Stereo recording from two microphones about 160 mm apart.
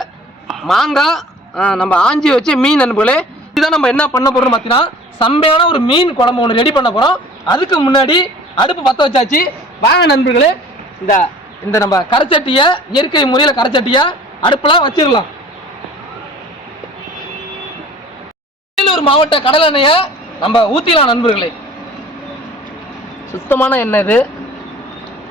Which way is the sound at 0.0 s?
Centre (ahead or behind).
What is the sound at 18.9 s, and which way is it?
A man's voice, 35° left (ahead or behind).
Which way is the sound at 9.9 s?
90° left.